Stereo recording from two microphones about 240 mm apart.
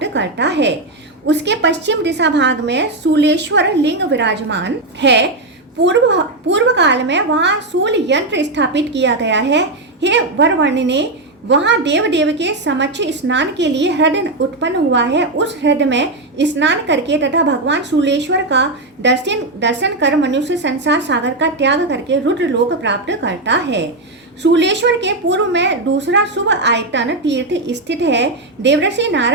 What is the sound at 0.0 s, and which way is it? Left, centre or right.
A woman's voice, right.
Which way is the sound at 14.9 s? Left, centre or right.
Right.